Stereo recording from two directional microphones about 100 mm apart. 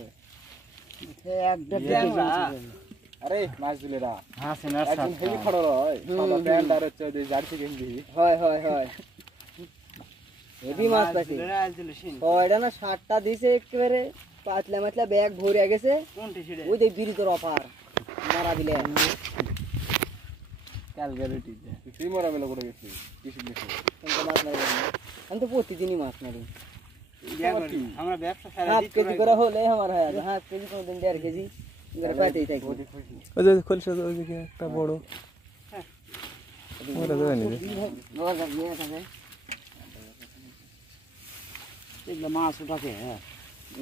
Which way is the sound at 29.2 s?
90° right.